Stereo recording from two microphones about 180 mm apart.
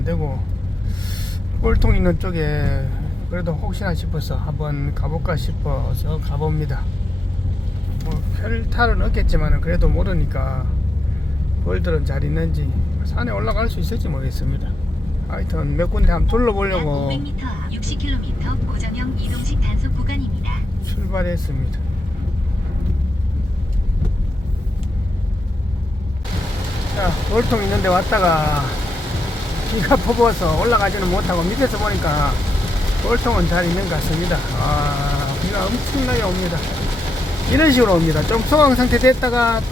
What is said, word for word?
되고 꼴통 있는 쪽에 그래도 혹시나 싶어서 한번 가볼까 싶어서 가봅니다. 뭐 별탈은 없겠지만 그래도 모르니까 벌들은 잘 있는지 산에 올라갈 수 있을지 모르겠습니다. 하여튼 몇 군데 한번 둘러보려고 오백 미터, 육십 킬로미터 고정형 이동식 단속 구간입니다. 출발했습니다. 자, 벌통 있는데 왔다가 비가 퍼부어서 올라가지는 못하고 밑에서 보니까 벌통은 잘 있는 것 같습니다. 아, 비가 엄청나게 옵니다. 이런 식으로 옵니다. 좀 소강 상태 됐다가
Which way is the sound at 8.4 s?
20° left (ahead or behind).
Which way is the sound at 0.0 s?
20° left (ahead or behind).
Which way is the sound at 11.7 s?
20° left (ahead or behind).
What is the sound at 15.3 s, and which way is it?
Speech, 15° left (ahead or behind).